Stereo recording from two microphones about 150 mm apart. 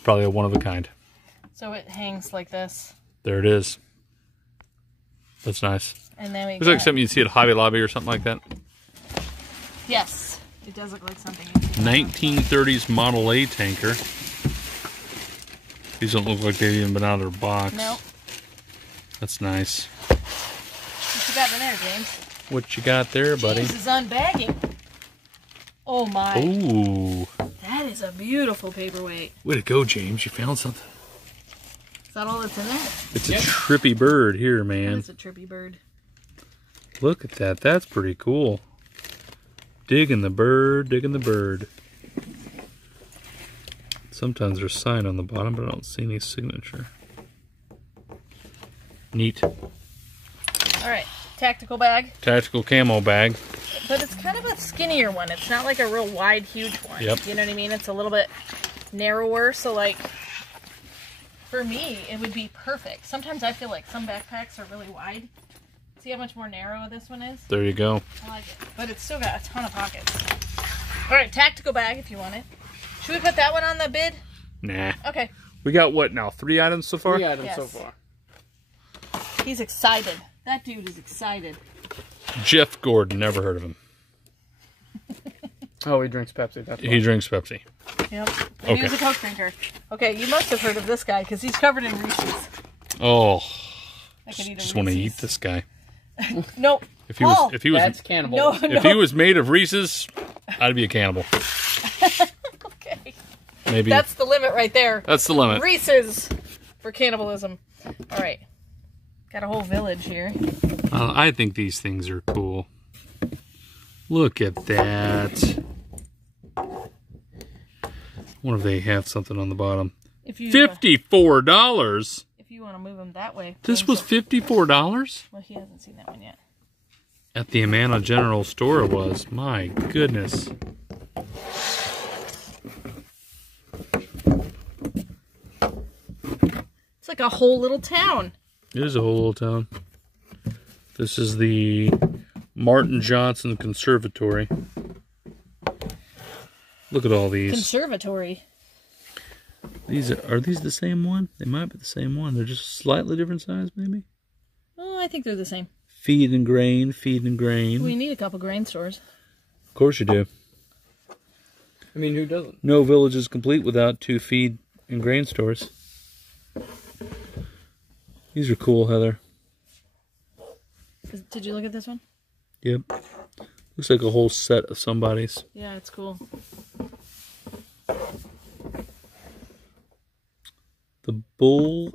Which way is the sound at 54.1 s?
25° right (ahead or behind).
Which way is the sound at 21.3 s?
Centre (ahead or behind).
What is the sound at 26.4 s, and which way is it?
Speech, centre (ahead or behind).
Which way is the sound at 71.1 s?
5° right (ahead or behind).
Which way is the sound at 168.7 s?
5° left (ahead or behind).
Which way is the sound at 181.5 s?
30° right (ahead or behind).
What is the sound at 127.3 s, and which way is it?
Speech, centre (ahead or behind).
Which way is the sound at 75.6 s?
20° right (ahead or behind).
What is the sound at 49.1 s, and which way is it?
Speech, centre (ahead or behind).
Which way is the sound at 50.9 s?
10° right (ahead or behind).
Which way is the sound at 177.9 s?
60° left (ahead or behind).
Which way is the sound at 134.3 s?
35° right (ahead or behind).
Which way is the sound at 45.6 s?
5° left (ahead or behind).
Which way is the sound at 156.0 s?
5° left (ahead or behind).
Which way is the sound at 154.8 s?
40° left (ahead or behind).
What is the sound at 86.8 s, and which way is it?
Speech, centre (ahead or behind).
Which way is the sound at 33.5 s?
5° left (ahead or behind).